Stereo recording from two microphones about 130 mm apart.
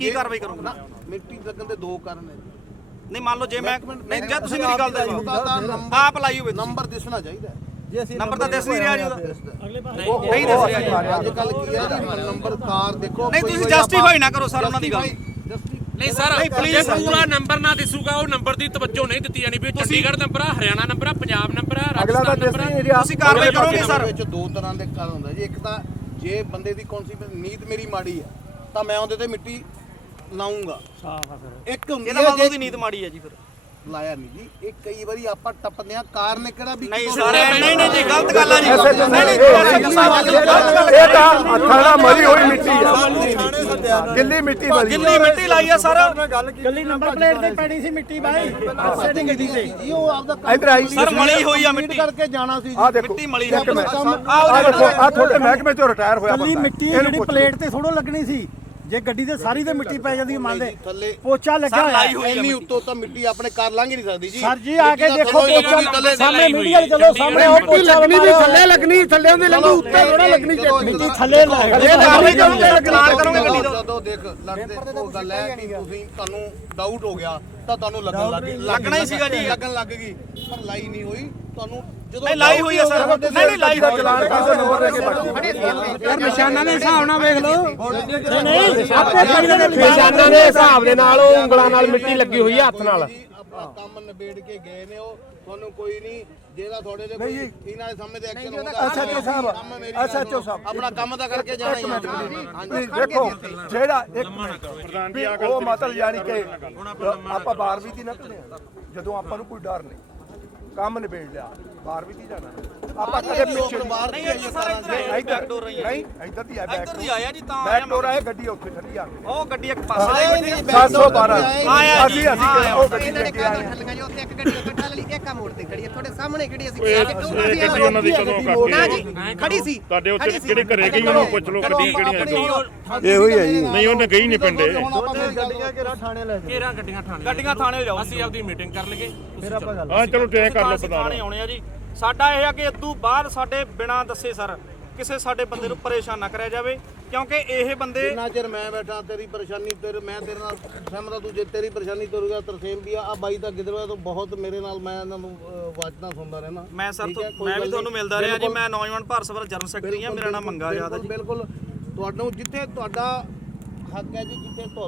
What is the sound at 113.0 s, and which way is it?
Speech, 20° right (ahead or behind).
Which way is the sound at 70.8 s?
50° left (ahead or behind).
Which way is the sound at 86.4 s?
35° left (ahead or behind).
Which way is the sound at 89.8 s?
40° left (ahead or behind).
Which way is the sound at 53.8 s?
10° right (ahead or behind).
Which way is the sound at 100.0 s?
20° left (ahead or behind).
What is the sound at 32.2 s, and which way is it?
Speech, 15° right (ahead or behind).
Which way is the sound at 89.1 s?
25° left (ahead or behind).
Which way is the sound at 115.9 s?
10° left (ahead or behind).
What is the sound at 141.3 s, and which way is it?
Vehicle, 10° right (ahead or behind).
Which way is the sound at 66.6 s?
50° left (ahead or behind).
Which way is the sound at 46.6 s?
45° right (ahead or behind).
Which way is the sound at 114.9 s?
Centre (ahead or behind).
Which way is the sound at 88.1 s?
40° left (ahead or behind).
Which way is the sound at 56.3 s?
30° left (ahead or behind).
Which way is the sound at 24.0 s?
15° right (ahead or behind).